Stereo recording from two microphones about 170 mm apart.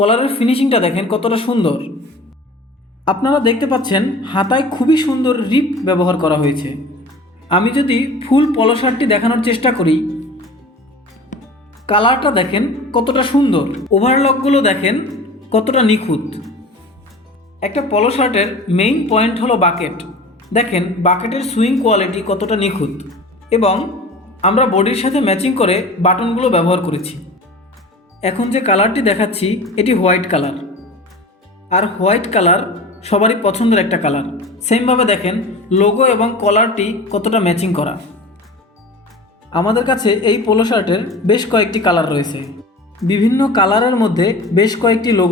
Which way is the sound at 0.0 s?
35° left (ahead or behind).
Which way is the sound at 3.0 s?
25° left (ahead or behind).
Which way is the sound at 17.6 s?
40° left (ahead or behind).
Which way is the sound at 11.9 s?
30° left (ahead or behind).